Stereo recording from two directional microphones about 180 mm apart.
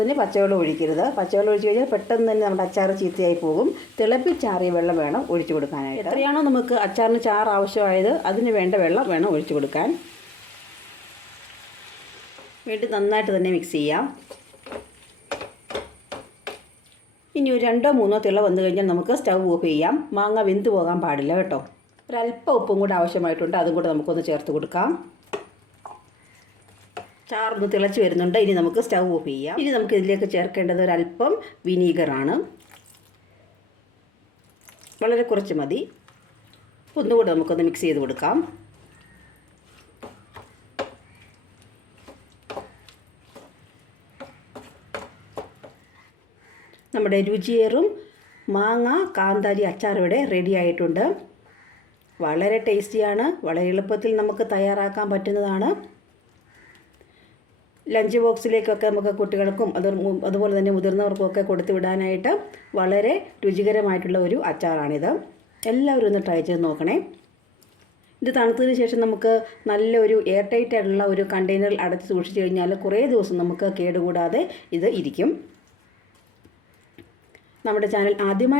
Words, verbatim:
അതിന് പച്ചവെള്ളം ഒഴിക്കരുത്. പച്ചവെള്ളം ഒഴിച്ച് കഴിഞ്ഞാൽ പെട്ടെന്ന് തന്നെ നമ്മുടെ അച്ചാർ ചീത്തയായി പോകും. തിളപ്പിച്ചാറിയ വെള്ളം വേണം ഒഴിച്ചു കൊടുക്കാനായിട്ട്. എത്രയാണോ നമുക്ക് അച്ചാറിന് ചാറ് ആവശ്യമായത് അതിന് വേണ്ട വെള്ളം വേണം ഒഴിച്ചു കൊടുക്കാൻ. വീണ്ടും നന്നായിട്ട് തന്നെ മിക്സ് ചെയ്യാം. ഇനി ഒരു രണ്ടോ മൂന്നോ തിള വന്നു കഴിഞ്ഞാൽ നമുക്ക് സ്റ്റൗ ഓഫ് ചെയ്യാം. മാങ്ങ വെന്ത് പോകാൻ പാടില്ല കേട്ടോ. ഒരല്പം ഉപ്പും കൂടെ ആവശ്യമായിട്ടുണ്ട്, അതും കൂടെ നമുക്കൊന്ന് ചേർത്ത് കൊടുക്കാം. ചാറൊന്ന് തിളച്ച് വരുന്നുണ്ട്. ഇനി നമുക്ക് സ്റ്റൗ ഓഫ് ചെയ്യാം. ഇനി നമുക്ക് ഇതിലേക്ക് ചേർക്കേണ്ടത് ഒരല്പം വിനീഗറാണ്. വളരെ കുറച്ച് മതി. ഒന്നുകൂടെ നമുക്കൊന്ന് മിക്സ് ചെയ്ത് കൊടുക്കാം. നമ്മുടെ രുചിയേറും മാങ്ങ കാന്താരി അച്ചാർ ഇവിടെ റെഡി ആയിട്ടുണ്ട്. വളരെ ടേസ്റ്റിയാണ്. വളരെ എളുപ്പത്തിൽ നമുക്ക് തയ്യാറാക്കാൻ പറ്റുന്നതാണ്. ലഞ്ച് ബോക്സിലേക്കൊക്കെ നമുക്ക് കുട്ടികൾക്കും അത് അതുപോലെ തന്നെ മുതിർന്നവർക്കൊക്കെ കൊടുത്തു വിടാനായിട്ട് വളരെ രുചികരമായിട്ടുള്ള ഒരു അച്ചാറാണിത്. എല്ലാവരും ഒന്ന് ട്രൈ ചെയ്ത് നോക്കണേ. ഇത് തണുത്തതിന് ശേഷം നമുക്ക് നല്ലൊരു എയർ ടൈറ്റ് ആയിട്ടുള്ള ഒരു കണ്ടെയ്നറിൽ അടച്ച് സൂക്ഷിച്ചു കഴിഞ്ഞാൽ കുറേ ദിവസം നമുക്ക് കേടുകൂടാതെ ഇത് ഇരിക്കും. നമ്മുടെ ചാനൽ ആദ്യമായി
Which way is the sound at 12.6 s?
45° left (ahead or behind).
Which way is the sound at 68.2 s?
45° left (ahead or behind).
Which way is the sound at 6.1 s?
30° left (ahead or behind).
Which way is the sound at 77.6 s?
40° left (ahead or behind).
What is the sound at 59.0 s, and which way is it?
A woman's voice, 45° left (ahead or behind).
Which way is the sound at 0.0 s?
25° left (ahead or behind).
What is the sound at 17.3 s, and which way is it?
Speech, 35° left (ahead or behind).